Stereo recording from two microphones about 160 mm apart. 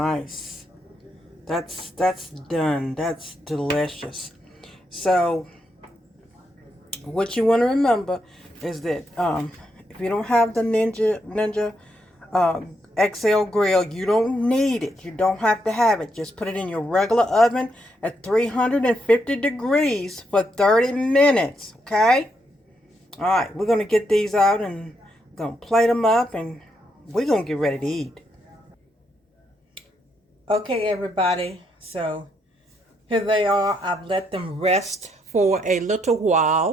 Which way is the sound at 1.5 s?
Centre (ahead or behind).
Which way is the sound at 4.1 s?
Centre (ahead or behind).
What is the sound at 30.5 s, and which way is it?
Speech, 35° right (ahead or behind).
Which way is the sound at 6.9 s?
5° left (ahead or behind).